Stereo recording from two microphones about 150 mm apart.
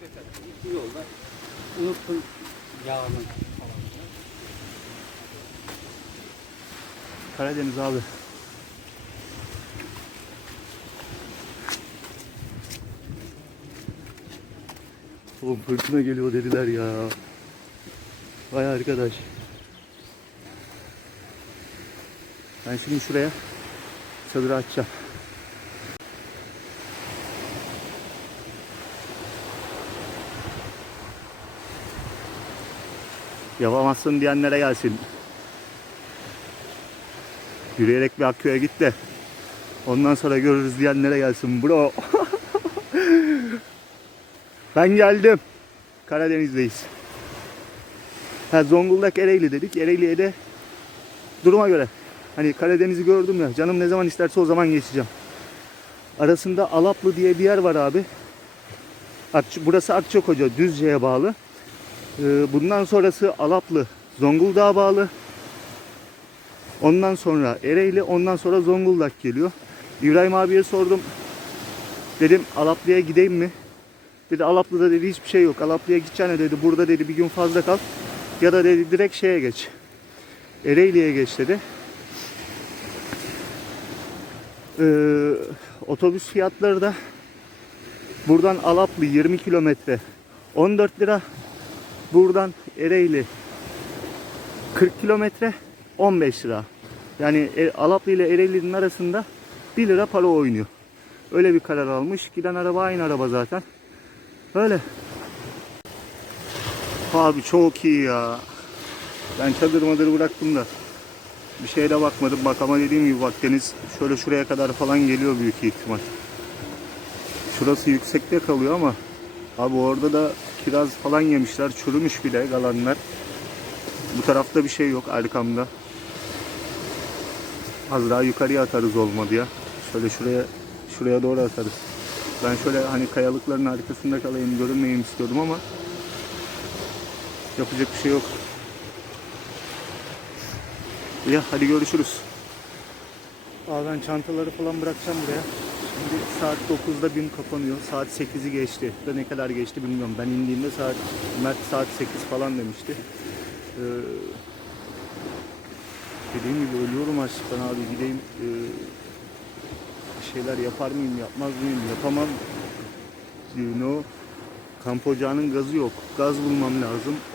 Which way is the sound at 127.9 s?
20° right (ahead or behind).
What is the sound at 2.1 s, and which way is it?
Speech, 20° right (ahead or behind).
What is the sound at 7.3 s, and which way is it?
Speech, centre (ahead or behind).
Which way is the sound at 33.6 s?
10° right (ahead or behind).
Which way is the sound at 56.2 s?
Centre (ahead or behind).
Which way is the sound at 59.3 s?
Centre (ahead or behind).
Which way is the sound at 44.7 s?
5° right (ahead or behind).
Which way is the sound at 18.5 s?
10° right (ahead or behind).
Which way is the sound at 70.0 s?
10° right (ahead or behind).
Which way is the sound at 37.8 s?
Centre (ahead or behind).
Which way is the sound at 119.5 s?
15° right (ahead or behind).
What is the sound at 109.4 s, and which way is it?
Speech, 15° left (ahead or behind).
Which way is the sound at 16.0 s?
10° right (ahead or behind).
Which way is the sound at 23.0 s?
15° right (ahead or behind).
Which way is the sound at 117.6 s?
25° right (ahead or behind).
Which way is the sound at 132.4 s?
10° right (ahead or behind).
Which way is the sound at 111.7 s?
10° right (ahead or behind).